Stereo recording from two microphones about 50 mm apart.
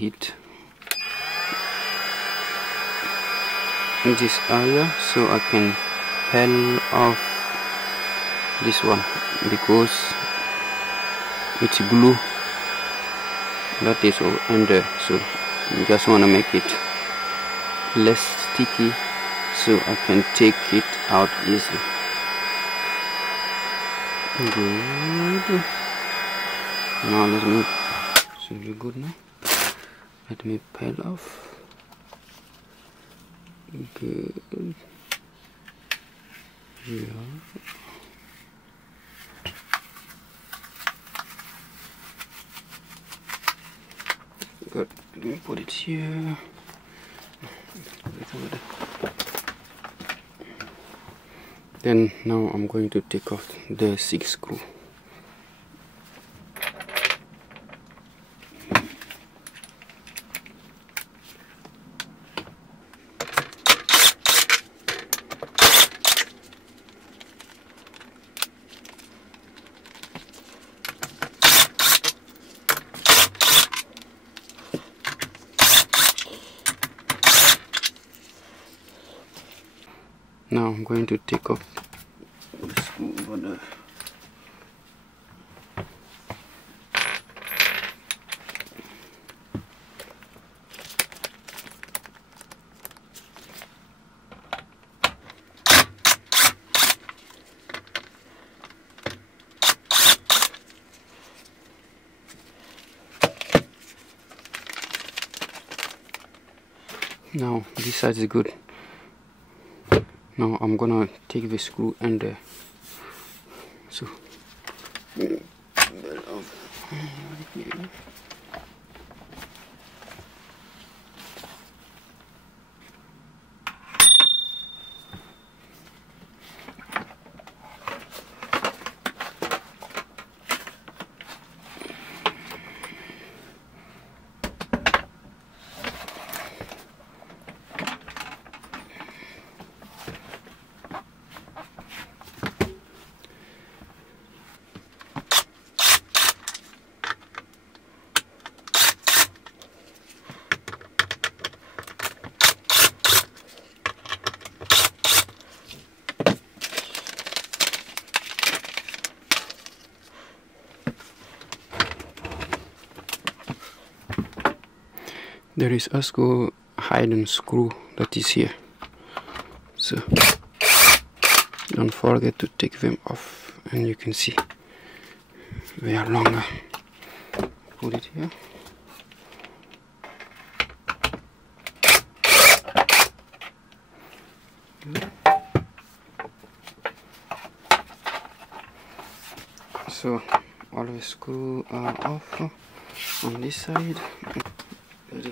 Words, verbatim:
heat. In this area, so I can peel off this one because it's glue that is in there, so I just want to make it less sticky so I can take it out easily. Good. Now let me, should be good now. Let me peel off. Good. Yeah. Good. Let me put it here. Put it over there. Then now I'm going to take off the six screw. Now I'm going to take off the screw over there. Now this side is good. Now I'm gonna take the screw and uh, so there is also a hidden screw that is here, so don't forget to take them off, and you can see they are longer. Put it here. So all the screws are off on this side.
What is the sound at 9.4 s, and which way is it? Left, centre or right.
Speech, centre.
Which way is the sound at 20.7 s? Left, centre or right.
Centre.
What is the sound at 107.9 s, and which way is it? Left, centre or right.
Speech, centre.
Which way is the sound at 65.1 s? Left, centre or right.
Centre.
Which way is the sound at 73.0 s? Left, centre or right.
Centre.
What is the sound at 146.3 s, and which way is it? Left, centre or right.
Single-lens reflex camera, centre.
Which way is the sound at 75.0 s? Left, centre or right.
Centre.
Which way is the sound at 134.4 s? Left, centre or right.
Centre.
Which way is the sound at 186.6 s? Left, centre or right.
Centre.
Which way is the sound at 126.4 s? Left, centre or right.
Centre.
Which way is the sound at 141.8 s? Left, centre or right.
Right.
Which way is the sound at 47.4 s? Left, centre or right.
Right.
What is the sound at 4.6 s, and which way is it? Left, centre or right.
Speech, centre.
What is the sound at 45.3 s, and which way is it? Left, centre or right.
Speech, centre.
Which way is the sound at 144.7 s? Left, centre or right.
Centre.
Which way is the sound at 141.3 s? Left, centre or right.
Centre.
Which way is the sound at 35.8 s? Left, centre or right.
Centre.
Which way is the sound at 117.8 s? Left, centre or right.
Centre.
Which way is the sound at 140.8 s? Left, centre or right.
Centre.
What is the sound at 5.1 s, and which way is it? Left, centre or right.
Speech, right.